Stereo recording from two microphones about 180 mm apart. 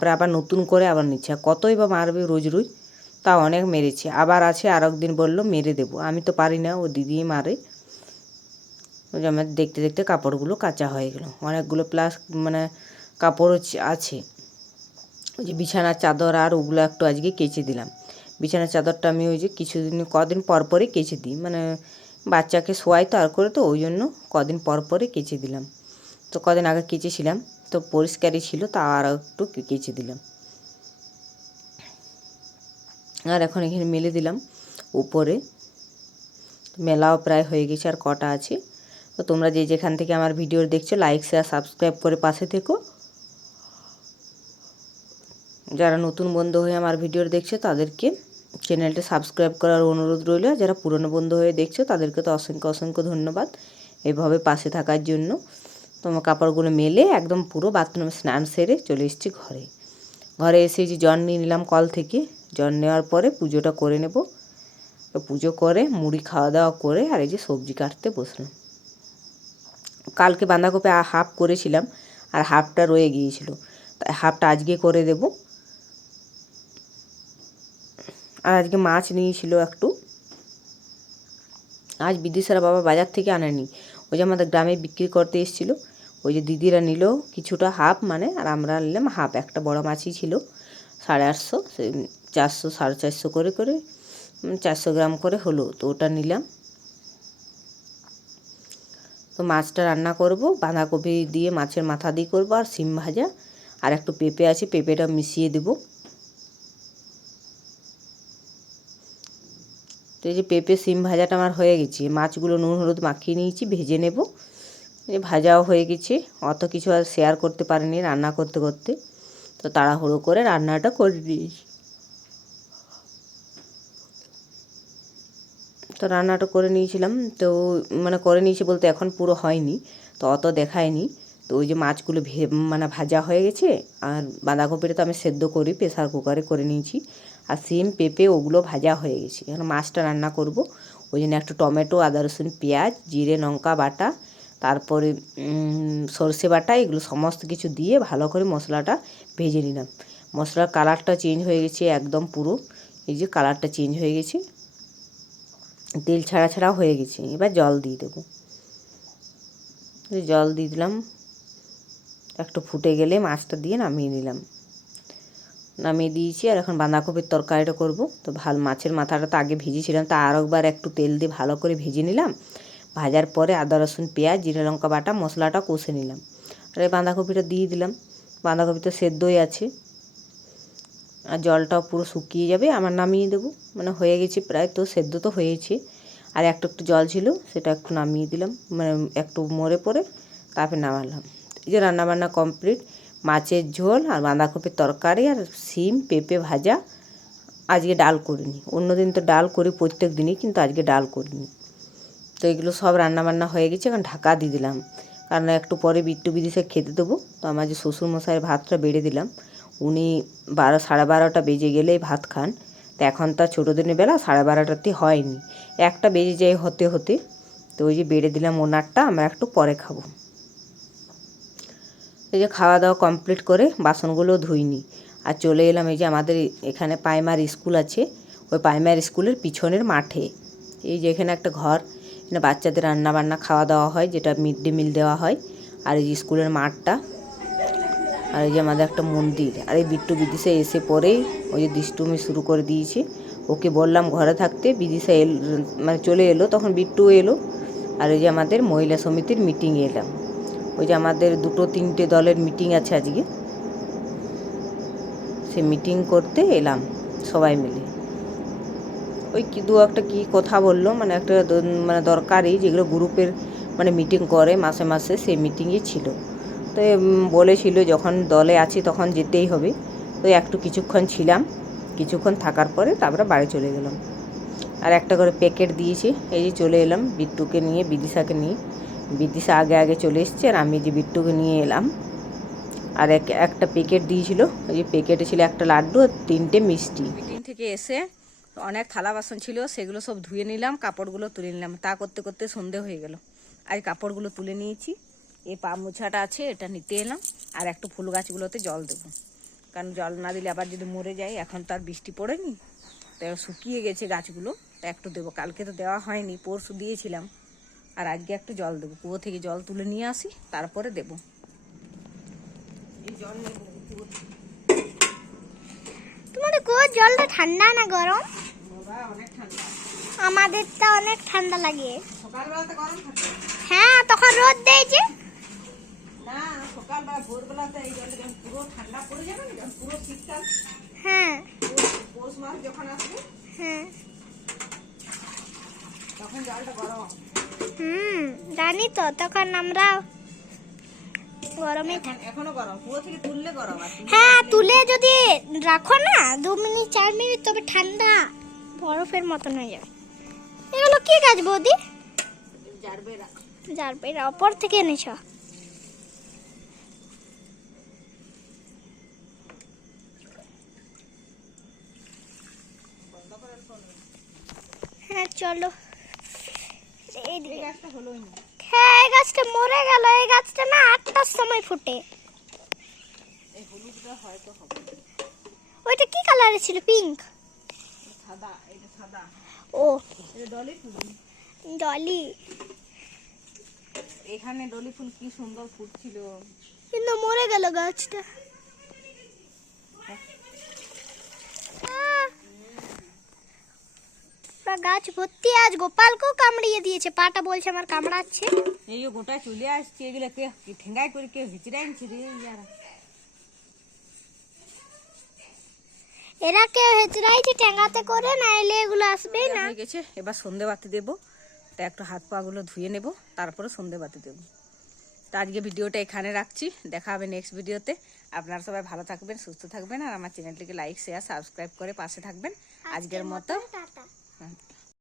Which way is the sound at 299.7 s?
10° right (ahead or behind).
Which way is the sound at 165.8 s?
Centre (ahead or behind).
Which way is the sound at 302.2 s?
10° right (ahead or behind).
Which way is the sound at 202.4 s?
Centre (ahead or behind).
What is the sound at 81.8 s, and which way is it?
Speech, centre (ahead or behind).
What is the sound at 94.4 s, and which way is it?
Speech, centre (ahead or behind).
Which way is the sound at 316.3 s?
5° right (ahead or behind).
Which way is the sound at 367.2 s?
10° right (ahead or behind).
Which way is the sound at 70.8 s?
5° left (ahead or behind).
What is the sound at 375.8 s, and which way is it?
A child's voice, 15° right (ahead or behind).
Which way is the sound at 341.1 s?
10° right (ahead or behind).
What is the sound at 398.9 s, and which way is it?
Speech, 90° right.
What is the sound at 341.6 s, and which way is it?
A woman's voice, 10° right (ahead or behind).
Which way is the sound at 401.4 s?
60° right (ahead or behind).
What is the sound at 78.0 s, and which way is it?
Speech, 10° left (ahead or behind).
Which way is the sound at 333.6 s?
10° right (ahead or behind).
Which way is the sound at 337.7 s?
10° right (ahead or behind).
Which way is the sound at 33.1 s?
5° left (ahead or behind).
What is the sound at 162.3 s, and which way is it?
A woman's voice, 5° left (ahead or behind).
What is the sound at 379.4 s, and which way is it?
Speech, 15° right (ahead or behind).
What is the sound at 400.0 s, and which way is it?
Speech, 50° right (ahead or behind).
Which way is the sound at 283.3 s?
5° left (ahead or behind).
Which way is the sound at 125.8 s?
5° left (ahead or behind).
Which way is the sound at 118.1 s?
5° left (ahead or behind).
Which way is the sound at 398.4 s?
35° right (ahead or behind).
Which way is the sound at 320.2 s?
5° right (ahead or behind).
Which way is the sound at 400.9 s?
65° right (ahead or behind).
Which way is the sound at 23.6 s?
Centre (ahead or behind).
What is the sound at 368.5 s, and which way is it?
A child's voice, 10° right (ahead or behind).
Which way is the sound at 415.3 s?
10° right (ahead or behind).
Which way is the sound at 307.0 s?
10° right (ahead or behind).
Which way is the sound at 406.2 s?
10° right (ahead or behind).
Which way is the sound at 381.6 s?
15° right (ahead or behind).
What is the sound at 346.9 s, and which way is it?
Child singing, 30° right (ahead or behind).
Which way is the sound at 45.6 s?
Centre (ahead or behind).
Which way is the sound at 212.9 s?
5° left (ahead or behind).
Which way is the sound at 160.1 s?
5° left (ahead or behind).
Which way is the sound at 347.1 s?
50° right (ahead or behind).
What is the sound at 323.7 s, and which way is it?
A child's voice, 5° right (ahead or behind).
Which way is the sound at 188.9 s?
5° left (ahead or behind).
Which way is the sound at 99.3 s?
Centre (ahead or behind).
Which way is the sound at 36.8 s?
5° left (ahead or behind).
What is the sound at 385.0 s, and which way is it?
A child's voice, 5° right (ahead or behind).